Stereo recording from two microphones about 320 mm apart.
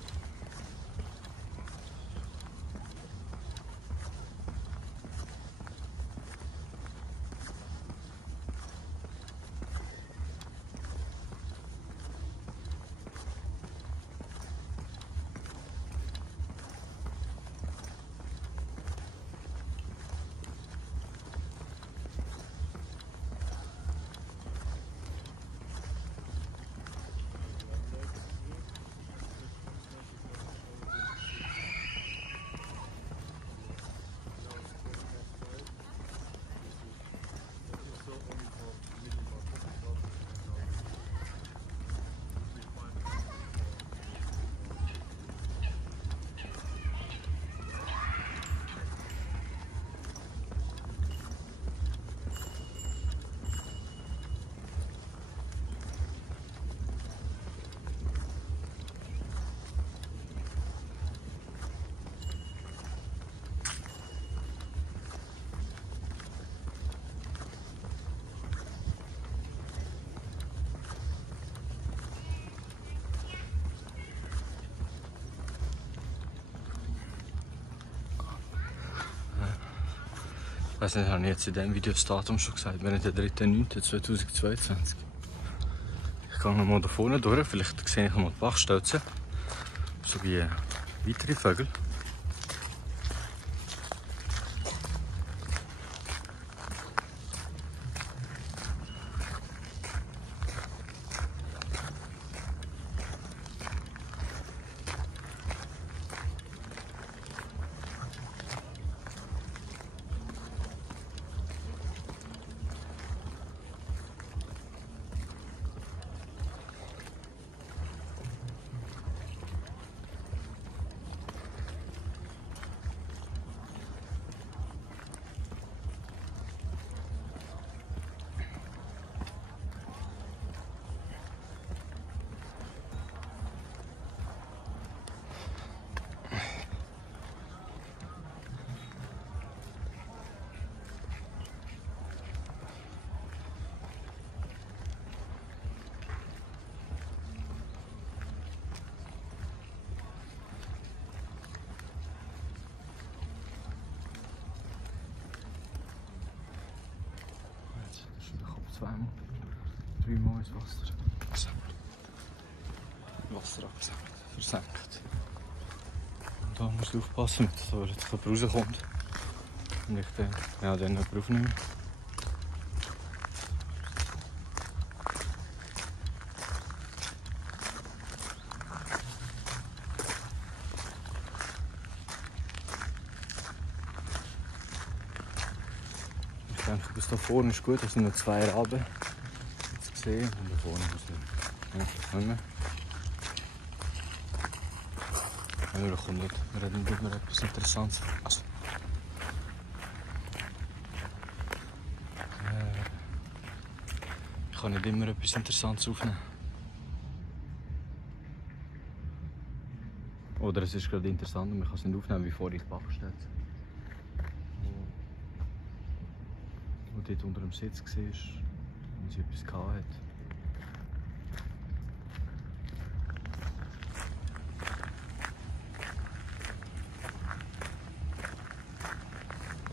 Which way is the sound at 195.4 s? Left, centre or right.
Centre.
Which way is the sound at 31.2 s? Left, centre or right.
Right.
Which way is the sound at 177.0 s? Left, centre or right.
Centre.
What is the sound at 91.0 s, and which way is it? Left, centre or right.
Speech, centre.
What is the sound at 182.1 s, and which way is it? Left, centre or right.
Walk, centre.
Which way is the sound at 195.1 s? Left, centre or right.
Right.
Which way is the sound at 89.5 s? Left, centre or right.
Centre.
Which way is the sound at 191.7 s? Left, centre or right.
Centre.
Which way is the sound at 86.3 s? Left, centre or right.
Centre.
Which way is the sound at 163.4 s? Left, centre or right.
Centre.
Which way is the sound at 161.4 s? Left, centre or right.
Centre.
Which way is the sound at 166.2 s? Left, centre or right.
Centre.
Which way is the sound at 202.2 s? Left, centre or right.
Centre.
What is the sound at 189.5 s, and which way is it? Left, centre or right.
Walk, centre.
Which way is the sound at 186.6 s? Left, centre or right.
Centre.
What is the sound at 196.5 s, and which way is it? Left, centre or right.
Speech, centre.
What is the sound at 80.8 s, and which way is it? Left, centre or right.
Speech, centre.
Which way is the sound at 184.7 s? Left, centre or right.
Centre.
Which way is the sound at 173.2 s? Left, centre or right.
Centre.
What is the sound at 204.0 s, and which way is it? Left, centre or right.
Speech, centre.